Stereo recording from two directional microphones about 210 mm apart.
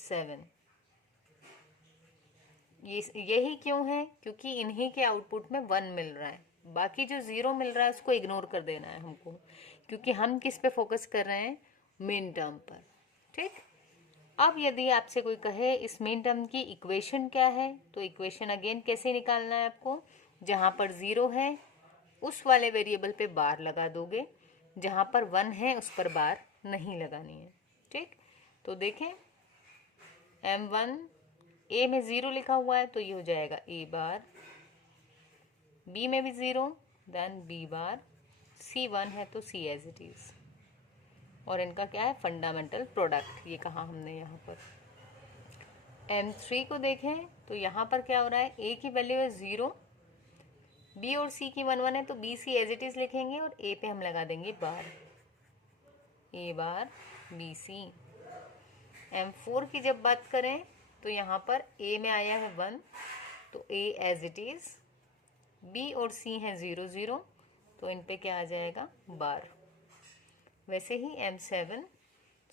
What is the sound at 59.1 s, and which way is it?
A woman's voice, 35° left (ahead or behind).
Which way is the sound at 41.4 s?
30° left (ahead or behind).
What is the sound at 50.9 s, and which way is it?
A woman's voice, 35° left (ahead or behind).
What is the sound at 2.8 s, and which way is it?
A woman's voice, 30° left (ahead or behind).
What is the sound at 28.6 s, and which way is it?
Speech, 30° left (ahead or behind).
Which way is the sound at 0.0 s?
30° left (ahead or behind).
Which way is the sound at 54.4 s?
30° left (ahead or behind).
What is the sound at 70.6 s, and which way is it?
Speech, 35° left (ahead or behind).